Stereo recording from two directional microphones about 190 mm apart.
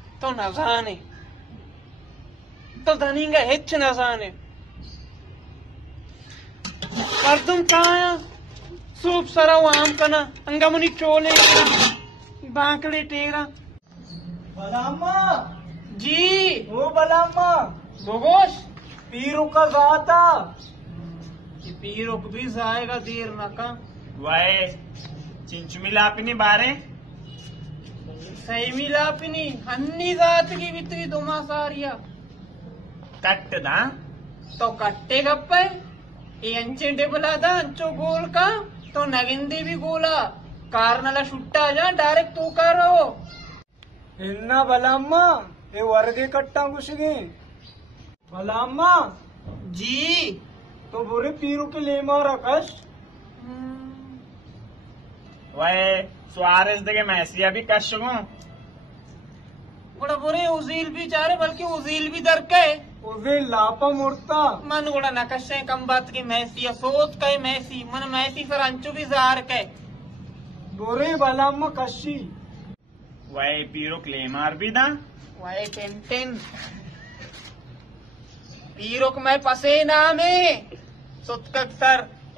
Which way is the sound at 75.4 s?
Centre (ahead or behind).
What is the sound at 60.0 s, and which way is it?
Speech, centre (ahead or behind).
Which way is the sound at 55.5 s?
20° right (ahead or behind).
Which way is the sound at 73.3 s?
15° right (ahead or behind).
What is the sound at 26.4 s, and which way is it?
Speech, 15° right (ahead or behind).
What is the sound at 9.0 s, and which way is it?
Speech, centre (ahead or behind).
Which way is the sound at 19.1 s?
Centre (ahead or behind).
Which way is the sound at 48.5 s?
10° right (ahead or behind).